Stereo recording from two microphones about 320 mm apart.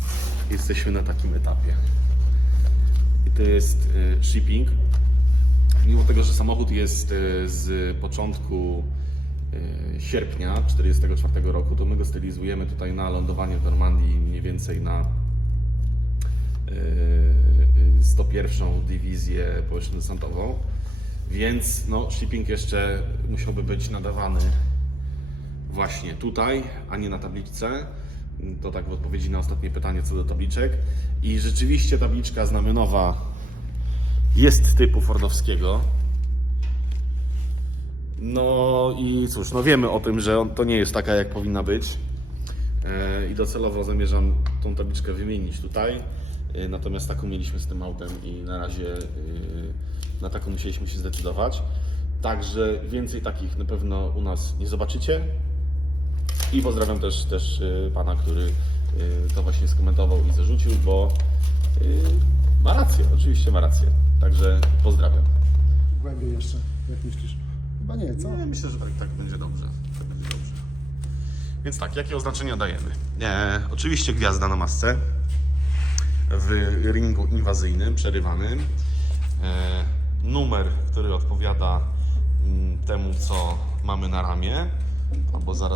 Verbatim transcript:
jesteśmy na takim etapie. I to jest shipping. Mimo tego, że samochód jest z początku sierpnia tysiąc dziewięćset czterdziestego czwartego roku, to my go stylizujemy tutaj na lądowanie w Normandii mniej więcej na sto pierwszą dywizję powietrzno-desantową, więc no, shipping jeszcze musiałby być nadawany właśnie tutaj, a nie na tabliczce. To tak w odpowiedzi na ostatnie pytanie co do tabliczek. I rzeczywiście tabliczka znamionowa jest typu fordowskiego. No i cóż, no wiemy o tym, że to nie jest taka, jak powinna być. I docelowo zamierzam tą tabliczkę wymienić tutaj. Natomiast taką mieliśmy z tym autem i na razie na taką musieliśmy się zdecydować. Także więcej takich na pewno u nas nie zobaczycie. I pozdrawiam też, też pana, który to właśnie skomentował i zarzucił, bo ma rację, oczywiście ma rację. Także pozdrawiam. Głębiej jeszcze, jak myślisz? Chyba nie, co? Nie, myślę, że tak, tak będzie dobrze. Tak będzie dobrze. Więc tak, jakie oznaczenia dajemy? E, oczywiście gwiazda na masce w ringu inwazyjnym, przerywanym. E, numer, który odpowiada m, temu, co mamy na ramię, albo zaraz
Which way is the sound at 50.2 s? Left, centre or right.
Centre.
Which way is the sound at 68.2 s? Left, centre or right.
Centre.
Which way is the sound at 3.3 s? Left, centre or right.
Right.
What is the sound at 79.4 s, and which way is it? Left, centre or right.
Speech, centre.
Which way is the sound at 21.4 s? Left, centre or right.
Right.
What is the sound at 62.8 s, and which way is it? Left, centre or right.
A man's voice, centre.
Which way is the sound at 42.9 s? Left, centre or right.
Right.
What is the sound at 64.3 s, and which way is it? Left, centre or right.
Music, centre.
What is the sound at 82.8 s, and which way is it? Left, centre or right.
Speech, centre.